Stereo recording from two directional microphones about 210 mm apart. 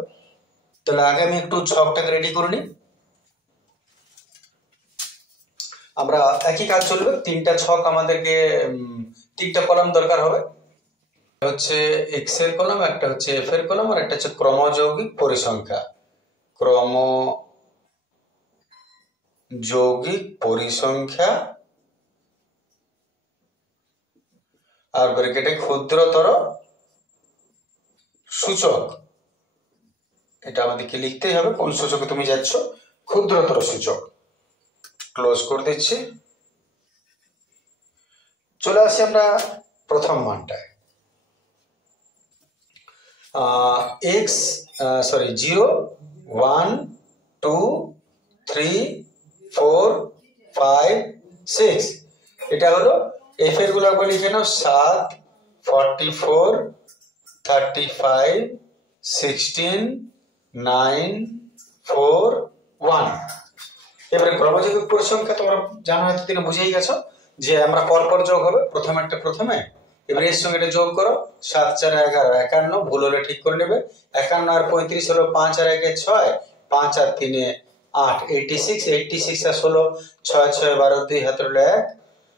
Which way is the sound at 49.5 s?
20° left (ahead or behind).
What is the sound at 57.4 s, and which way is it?
A man's voice, 20° left (ahead or behind).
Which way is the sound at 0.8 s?
20° left (ahead or behind).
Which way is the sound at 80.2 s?
20° left (ahead or behind).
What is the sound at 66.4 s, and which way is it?
Speech, 15° left (ahead or behind).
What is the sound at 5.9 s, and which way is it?
Speech, 15° left (ahead or behind).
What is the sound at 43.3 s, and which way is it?
Mantra, 20° left (ahead or behind).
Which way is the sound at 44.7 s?
20° left (ahead or behind).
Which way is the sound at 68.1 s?
15° left (ahead or behind).